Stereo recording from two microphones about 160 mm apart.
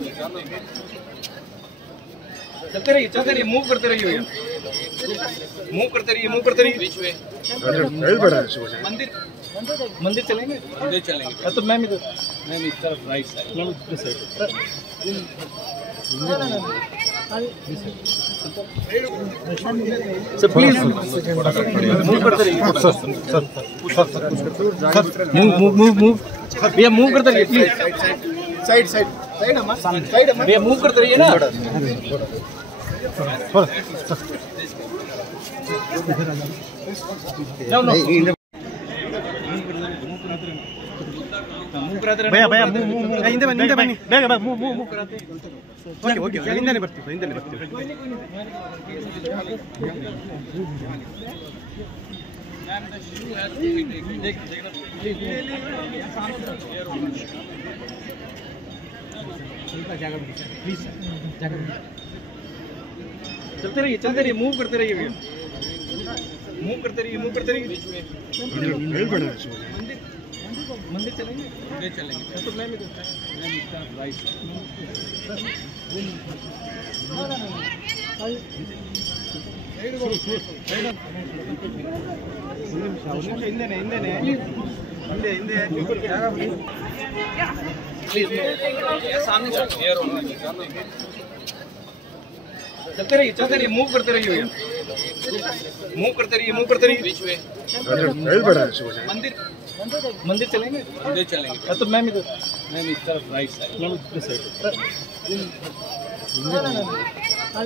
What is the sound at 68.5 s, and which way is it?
Speech, 50° left (ahead or behind).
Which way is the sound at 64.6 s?
65° left (ahead or behind).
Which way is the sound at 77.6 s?
65° left (ahead or behind).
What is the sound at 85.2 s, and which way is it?
Speech, 20° right (ahead or behind).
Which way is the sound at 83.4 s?
30° right (ahead or behind).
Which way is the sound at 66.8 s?
60° left (ahead or behind).